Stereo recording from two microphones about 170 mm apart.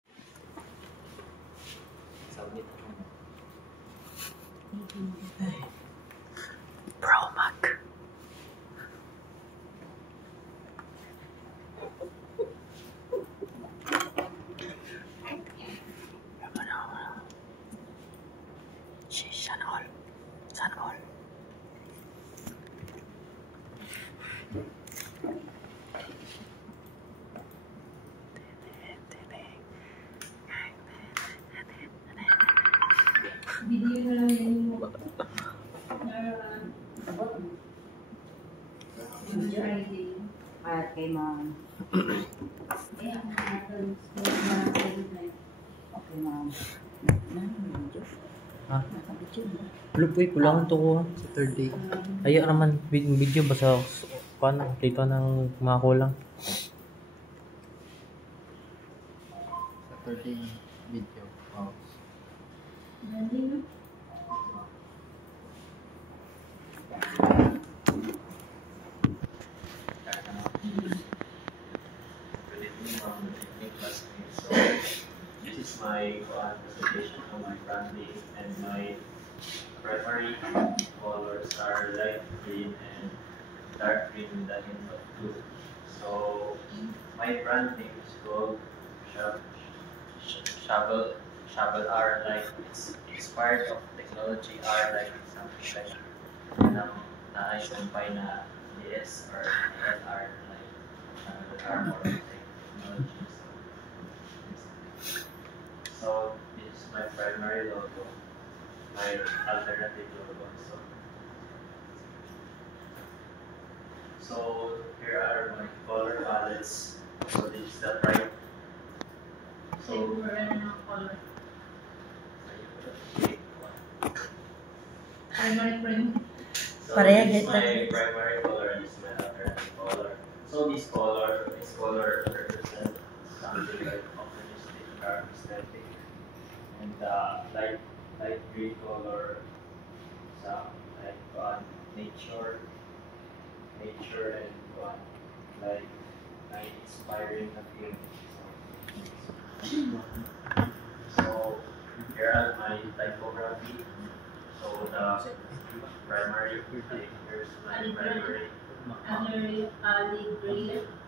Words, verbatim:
Submit. Pro Mac. Sana all. Sana all. Okay, Mom. Okay, Mom. Ha? Lupoy, kulangan to ko sa third day. Ayaw naman video basta paano dito ng mga kulang. Sa third day video. Wow. This is my uh, presentation for my family, and my primary colors are light green and dark green with a hint of blue. So my brand name is called Shovel Shovel R Light. It's inspired of technology R Light, something like na na I combine na D S or L R like Shovel R or technology. So this is my primary logo, my alternative logo. So, so here are my color palettes. So this is the bright. So we're running out of color. Primary print. So this is my primary color and this is my alternative color. So this color, this color represents something like optimistic or aesthetic. And the uh, light light green color is uh, like uh, nature, nature and uh, like like inspiring the feeling. So, so here are my typography. So the primary, here's my primary.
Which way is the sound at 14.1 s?
45° right (ahead or behind).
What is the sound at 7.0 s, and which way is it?
Whispering, 15° right (ahead or behind).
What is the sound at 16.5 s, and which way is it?
Whispering, 10° left (ahead or behind).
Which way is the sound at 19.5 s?
20° left (ahead or behind).